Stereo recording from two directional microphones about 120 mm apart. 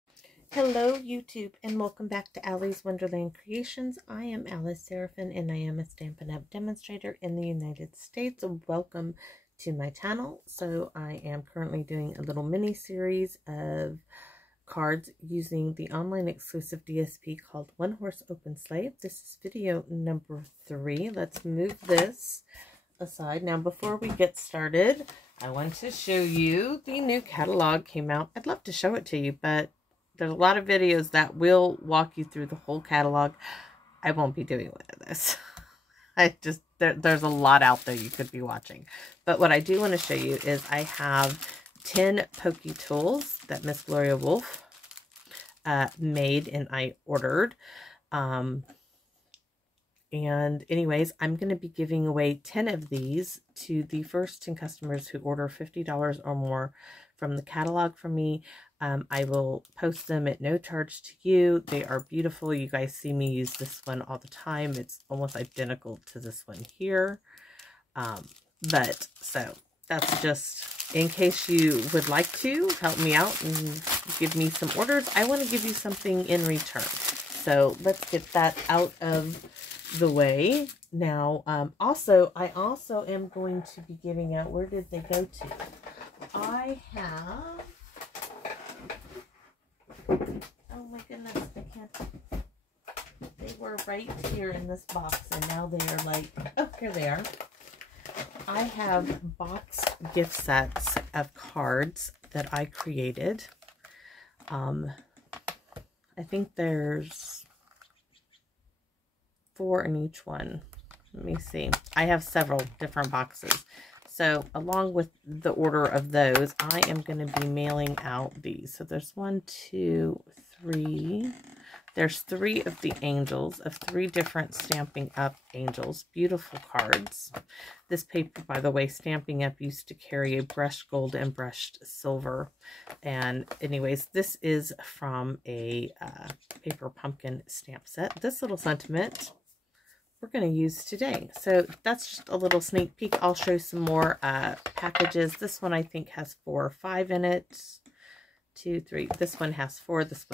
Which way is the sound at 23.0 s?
25° right (ahead or behind).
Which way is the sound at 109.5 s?
5° right (ahead or behind).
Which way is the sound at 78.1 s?
15° left (ahead or behind).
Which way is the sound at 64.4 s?
5° right (ahead or behind).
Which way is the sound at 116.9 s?
Centre (ahead or behind).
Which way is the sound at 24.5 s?
5° right (ahead or behind).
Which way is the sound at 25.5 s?
75° left (ahead or behind).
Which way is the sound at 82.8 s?
70° left (ahead or behind).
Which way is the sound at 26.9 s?
40° left (ahead or behind).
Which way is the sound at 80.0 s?
65° left (ahead or behind).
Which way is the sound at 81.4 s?
35° left (ahead or behind).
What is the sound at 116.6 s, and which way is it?
Speech, 20° right (ahead or behind).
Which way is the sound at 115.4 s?
10° left (ahead or behind).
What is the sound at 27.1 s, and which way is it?
Speech, 20° left (ahead or behind).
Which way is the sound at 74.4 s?
10° right (ahead or behind).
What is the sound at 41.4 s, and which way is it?
Crumpling, 5° left (ahead or behind).